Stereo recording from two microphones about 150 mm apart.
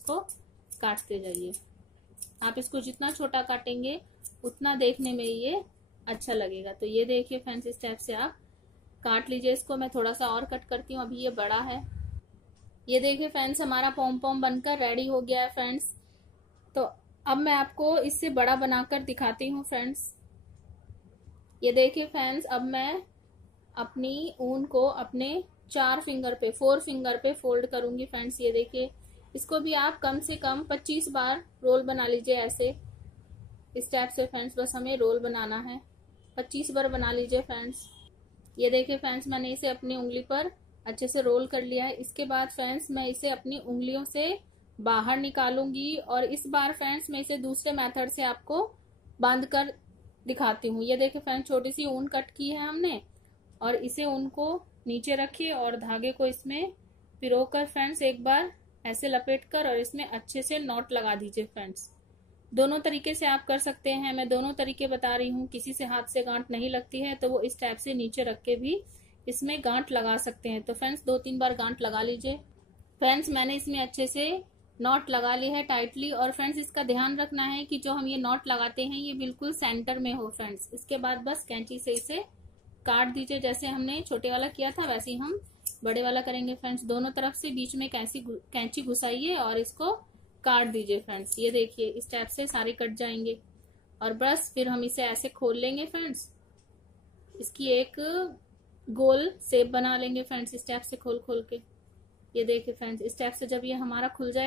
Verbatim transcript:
इसको काटते जाइए। आप इसको जितना छोटा काटेंगे उतना देखने में ये अच्छा लगेगा। तो ये देखिए फ्रेंड्स, इस टाइप से आप काट लीजिए इसको। मैं थोड़ा सा और कट करती हूँ, अभी ये बड़ा है। ये देखिए फ्रेंड्स, हमारा पॉम पॉम बनकर रेडी हो गया है फ्रेंड्स। तो अब मैं आपको इससे बड़ा बनाकर दिखाती हूँ फ्रेंड्स। ये देखिए फ्रेंड्स, अब मैं अपनी ऊन को अपने चार फिंगर पे फोर फिंगर पे फोल्ड करूंगी फ्रेंड्स। ये देखिए, इसको भी आप कम से कम पच्चीस बार रोल बना लीजिए ऐसे, इस टाइप से फ्रेंड्स। बस हमें रोल बनाना है, पच्चीस बार बना लीजिए फ्रेंड्स। ये देखिए फ्रेंड्स, मैंने इसे अपनी उंगली पर अच्छे से रोल कर लिया है। इसके बाद फ्रेंड्स मैं इसे अपनी उंगलियों से बाहर निकालूंगी और इस बार फ्रेंड्स मैं इसे दूसरे मेथड से आपको बांध कर दिखाती हूँ। ये देखिए फ्रेंड्स, छोटी सी ऊन कट की है हमने और इसे ऊन को नीचे रखिए और धागे को इसमें पिरोकर फ्रेंड्स एक बार ऐसे लपेट कर और इसमें अच्छे से नॉट लगा दीजिए फ्रेंड्स। दोनों तरीके से आप कर सकते हैं, मैं दोनों तरीके बता रही हूँ। किसी से हाथ से गांठ नहीं लगती है तो वो इस टाइप से नीचे रख के भी इसमें गांठ लगा सकते हैं। तो फ्रेंड्स दो तीन बार गांठ लगा लीजिए। फ्रेंड्स मैंने इसमें अच्छे से नॉट लगा ली है टाइटली। और फ्रेंड्स इसका ध्यान रखना है कि जो हम ये नॉट लगाते हैं ये बिल्कुल सेंटर में हो फ्रेंड्स। इसके बाद बस कैंची से इसे काट दीजिए, जैसे हमने छोटे वाला किया था वैसे ही हम बड़े वाला करेंगे फ्रेंड्स। दोनों तरफ से बीच में कैंची कैंची घुसाइए और इसको काट दीजिए फ्रेंड्स। ये देखिए इस टाइप से सारे कट जाएंगे और बस फिर हम इसे ऐसे खोल लेंगे फ्रेंड्स। इसकी एक गोल शेप बना लेंगे फ्रेंड्स, इस टाइप से खोल खोल के। ये देखिए फ्रेंड्स, इस टाइप से जब ये हमारा खुल जाए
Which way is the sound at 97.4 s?
40° right (ahead or behind).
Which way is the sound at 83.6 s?
40° right (ahead or behind).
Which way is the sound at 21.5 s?
35° right (ahead or behind).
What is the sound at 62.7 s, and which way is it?
A woman's voice, 45° right (ahead or behind).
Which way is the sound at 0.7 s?
40° right (ahead or behind).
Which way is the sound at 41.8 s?
30° right (ahead or behind).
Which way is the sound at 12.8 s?
35° right (ahead or behind).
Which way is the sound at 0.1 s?
45° right (ahead or behind).